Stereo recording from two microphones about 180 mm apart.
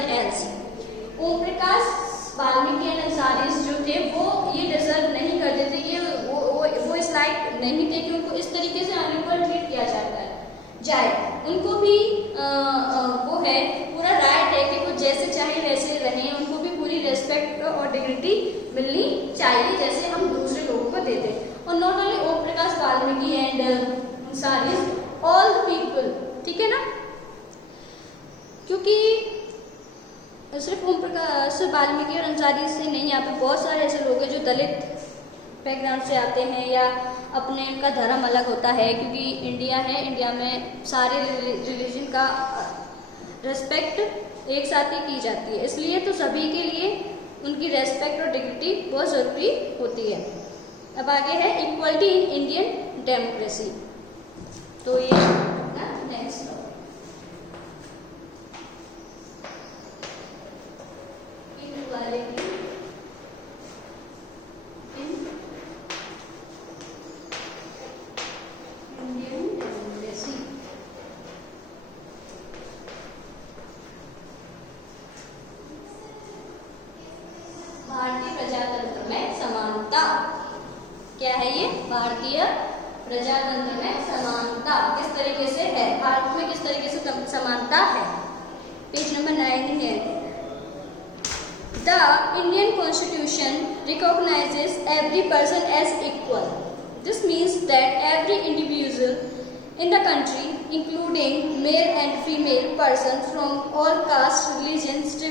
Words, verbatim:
Else. Om Prakash Valmiki and Ansari जो थे वो ये डिजर्व नहीं करते थे, ये वो वो, वो इस लायक नहीं थे कि उनको इस तरीके से अनइक्वल ट्रीट किया जाता है जाए। उनको भी आ, आ, वो है पूरा राइट है कि वो जैसे चाहे वैसे रहें, उनको भी पूरी रेस्पेक्ट और डिग्निटी मिलनी चाहिए जैसे हम दूसरे लोगों को देते हैं। और not only Om Prakash Valmiki and Ansari, all people, ठीक है ना, क्योंकि सिर्फ ओम प्रकाश वाल्मीकि और अंसारी से नहीं, यहाँ पे बहुत सारे ऐसे लोग हैं जो दलित बैकग्राउंड से आते हैं या अपने इनका धर्म अलग होता है, क्योंकि इंडिया है, इंडिया में सारे रिलीजन का रेस्पेक्ट एक साथ ही की जाती है, इसलिए तो सभी के लिए उनकी रेस्पेक्ट और डिग्निटी बहुत ज़रूरी होती है। अब आगे है इक्वलिटी इन इंडियन डेमोक्रेसी, तो ये नेक्स्ट इक्वालिटी भारतीय प्रजातंत्र में समानता। क्या है ये? भारतीय प्रजातंत्र में समानता किस तरीके से है, भारत में किस तरीके से समानता है। पेज नंबर नाइन है, the Indian constitution recognises every person as equal. This means that every individual in the country including male and female person from all cast, religion,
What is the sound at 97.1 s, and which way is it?
A woman's voice, 25° left (ahead or behind).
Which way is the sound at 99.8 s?
25° left (ahead or behind).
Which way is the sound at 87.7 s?
15° left (ahead or behind).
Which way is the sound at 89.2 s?
20° left (ahead or behind).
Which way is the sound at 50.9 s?
25° left (ahead or behind).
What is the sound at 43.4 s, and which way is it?
A woman's voice, 25° left (ahead or behind).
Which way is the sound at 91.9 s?
15° left (ahead or behind).